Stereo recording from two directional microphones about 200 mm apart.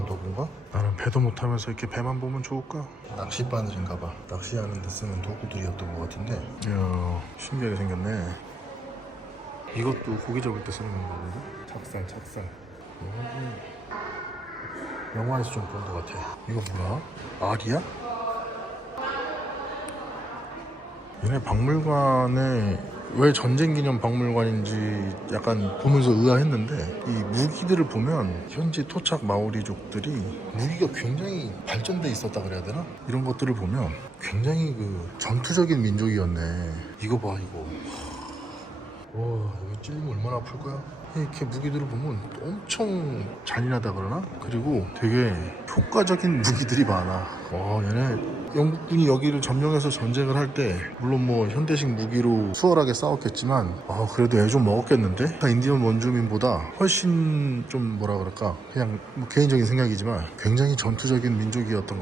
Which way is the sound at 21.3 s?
10° right (ahead or behind).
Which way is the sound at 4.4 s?
15° right (ahead or behind).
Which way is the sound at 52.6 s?
20° right (ahead or behind).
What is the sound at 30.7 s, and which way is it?
Speech, 10° right (ahead or behind).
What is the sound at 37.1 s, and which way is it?
A man's voice, centre (ahead or behind).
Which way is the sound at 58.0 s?
20° right (ahead or behind).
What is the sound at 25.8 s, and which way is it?
A man's voice, centre (ahead or behind).